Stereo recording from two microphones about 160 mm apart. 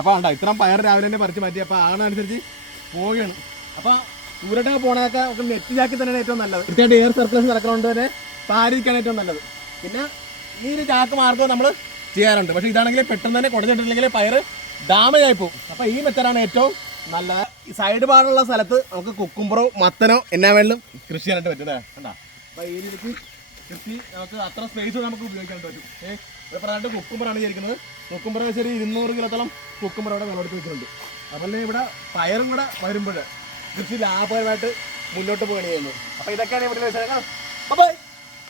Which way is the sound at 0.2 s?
40° right (ahead or behind).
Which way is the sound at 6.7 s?
35° right (ahead or behind).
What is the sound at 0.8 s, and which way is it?
Speech, 90° right.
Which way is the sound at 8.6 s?
35° right (ahead or behind).